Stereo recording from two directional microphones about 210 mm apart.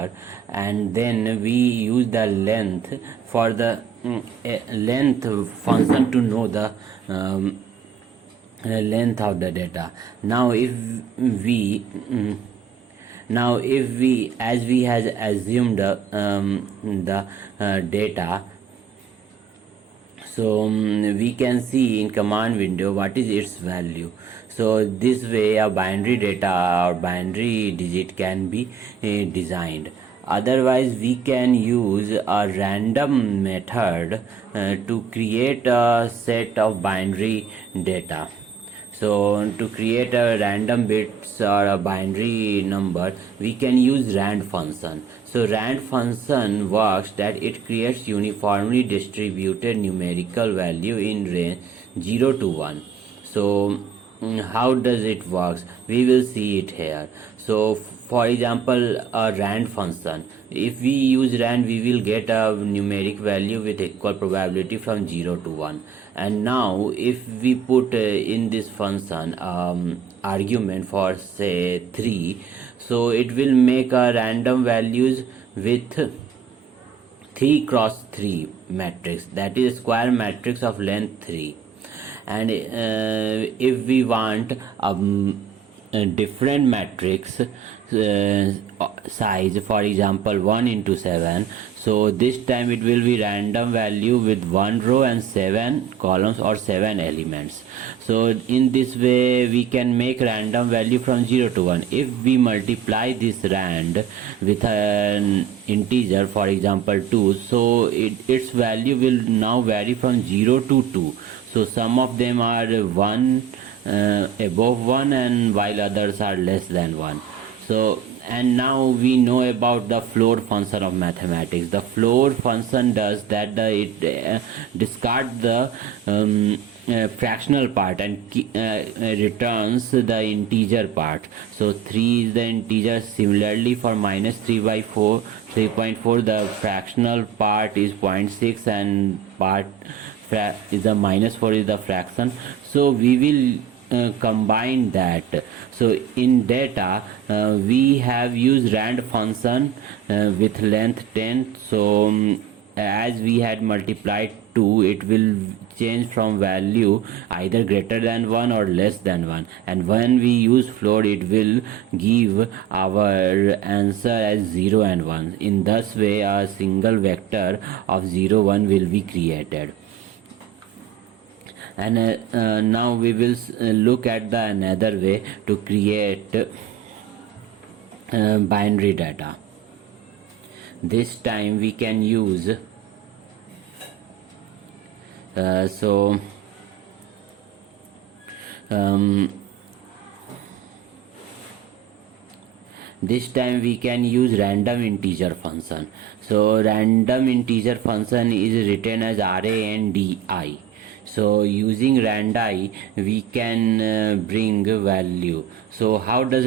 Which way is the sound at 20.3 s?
10° right (ahead or behind).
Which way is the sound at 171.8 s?
50° right (ahead or behind).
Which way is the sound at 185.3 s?
50° right (ahead or behind).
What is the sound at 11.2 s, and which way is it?
Speech, 10° right (ahead or behind).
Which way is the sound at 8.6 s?
15° right (ahead or behind).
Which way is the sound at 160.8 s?
45° right (ahead or behind).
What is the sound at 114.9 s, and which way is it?
Speech, 45° right (ahead or behind).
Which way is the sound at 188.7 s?
45° right (ahead or behind).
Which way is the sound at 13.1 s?
15° right (ahead or behind).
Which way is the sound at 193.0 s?
45° right (ahead or behind).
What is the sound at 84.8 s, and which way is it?
Speech, 20° right (ahead or behind).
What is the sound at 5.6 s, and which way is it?
Speech, centre (ahead or behind).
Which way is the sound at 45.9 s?
10° right (ahead or behind).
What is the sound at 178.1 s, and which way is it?
Speech, 45° right (ahead or behind).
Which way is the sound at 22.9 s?
10° right (ahead or behind).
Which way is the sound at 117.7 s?
40° right (ahead or behind).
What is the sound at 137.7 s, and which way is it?
Speech, 40° right (ahead or behind).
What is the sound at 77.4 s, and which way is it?
Speech, 10° right (ahead or behind).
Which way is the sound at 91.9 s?
40° right (ahead or behind).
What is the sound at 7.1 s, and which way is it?
Mantra, 15° right (ahead or behind).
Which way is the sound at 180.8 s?
45° right (ahead or behind).